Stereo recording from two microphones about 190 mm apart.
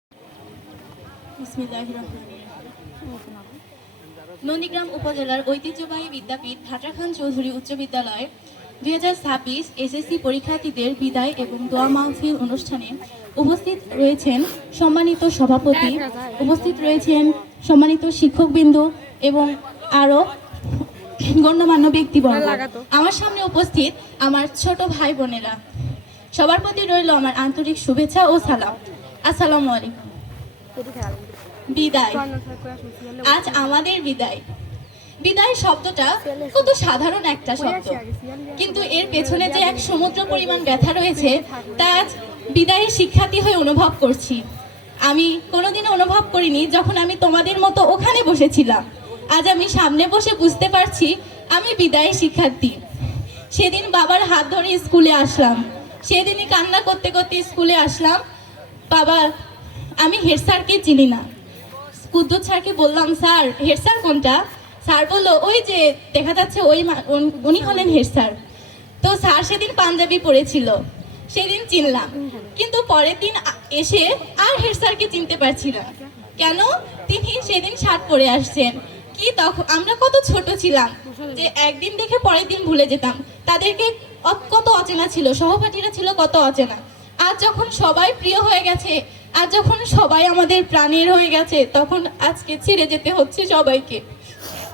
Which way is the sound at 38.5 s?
35° left (ahead or behind).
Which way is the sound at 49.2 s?
35° left (ahead or behind).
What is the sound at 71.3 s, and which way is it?
A woman's voice, 35° left (ahead or behind).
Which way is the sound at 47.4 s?
35° left (ahead or behind).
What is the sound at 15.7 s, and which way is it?
A woman's voice, 35° right (ahead or behind).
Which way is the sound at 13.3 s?
35° left (ahead or behind).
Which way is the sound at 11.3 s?
40° right (ahead or behind).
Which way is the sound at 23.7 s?
35° left (ahead or behind).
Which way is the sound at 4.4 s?
35° left (ahead or behind).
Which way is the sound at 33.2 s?
35° left (ahead or behind).